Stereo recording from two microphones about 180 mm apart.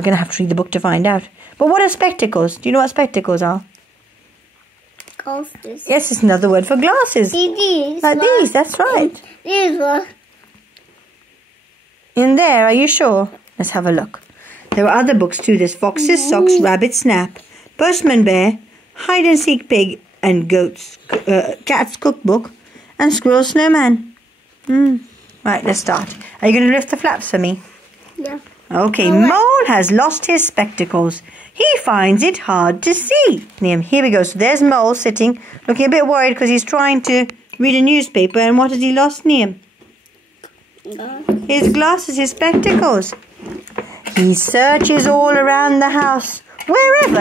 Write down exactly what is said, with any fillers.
You're going to have to read the book to find out. But what are spectacles? Do you know what spectacles are? Glasses. Yes, it's another word for glasses. These. Like these, that's right. These were. In there, are you sure? Let's have a look. There are other books too. There's Foxes, Socks, Rabbit, Snap, Postman Bear, Hide and Seek Pig, and Goats, uh, Cat's Cookbook, and Squirrel Snowman. Mm. Right, let's start. Are you going to lift the flaps for me? Yeah. Okay, right. Mole has lost his spectacles. He finds it hard to see. Here we go. So there's Mole sitting, looking a bit worried because he's trying to read a newspaper. And what has he lost, Niam? His glasses, his spectacles. He searches all around the house, wherever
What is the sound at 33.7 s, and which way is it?
A woman's voice, 10° left (ahead or behind).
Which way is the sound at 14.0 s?
10° left (ahead or behind).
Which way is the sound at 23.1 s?
5° left (ahead or behind).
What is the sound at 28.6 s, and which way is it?
Speech, 10° right (ahead or behind).